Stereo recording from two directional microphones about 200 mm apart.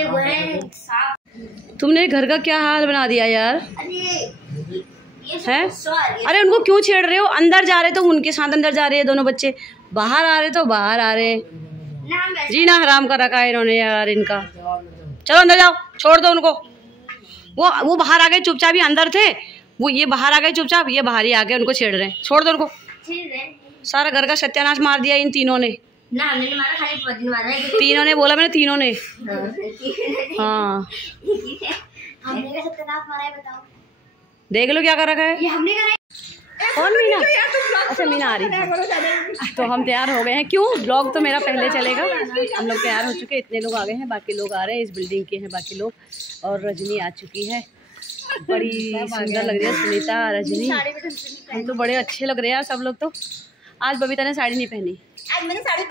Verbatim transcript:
तुमने घर का क्या हाल बना दिया यार है? अरे उनको क्यों छेड़ रहे हो? अंदर जा रहे तो उनके साथ अंदर जा रहे हैं दोनों बच्चे, बाहर आ रहे तो बाहर आ रहे हैं। जीना हराम कर रखा है इन्होंने यार इनका। चलो अंदर जाओ, छोड़ दो उनको। वो वो बाहर आ गए चुपचाप, ही अंदर थे वो, ये बाहर आ गए चुपचाप, ये बाहर ही आ गए, उनको छेड़ रहे हैं। छोड़ दो उनको। सारा घर का सत्यानाश मार दिया इन तीनों ने ना। मैंने मारा, खाली मारा है। तीनों ने बोला, मैंने तीनों ने। हाँ हमने सत्यानाश मारा है, बताओ। देख लो क्या कर रखा है। ये हमने करा है। कौन मीना? अच्छा मीना आ रही। तो हम तैयार हो गए हैं। क्यों? ब्लॉग तो मेरा पहले चलेगा। हम लोग तैयार हो चुके हैं, इतने लोग आ गए हैं, बाकी लोग आ रहे हैं, इस बिल्डिंग के हैं बाकी लोग। और रजनी आ चुकी है, बड़ी सुंदर लग रही है सुनीता, रजनी। हम तो बड़े अच्छे लग रहे हैं सब लोग। तो आज बबीता ने साड़ी नहीं पहनी। आज मैंने साड़ी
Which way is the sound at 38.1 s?
10° left (ahead or behind).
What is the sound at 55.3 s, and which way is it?
A woman's voice, 20° left (ahead or behind).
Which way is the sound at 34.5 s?
Centre (ahead or behind).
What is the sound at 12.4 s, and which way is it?
A woman's voice, 5° right (ahead or behind).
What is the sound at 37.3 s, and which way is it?
Chuckle, 45° left (ahead or behind).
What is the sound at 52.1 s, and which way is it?
Speech, centre (ahead or behind).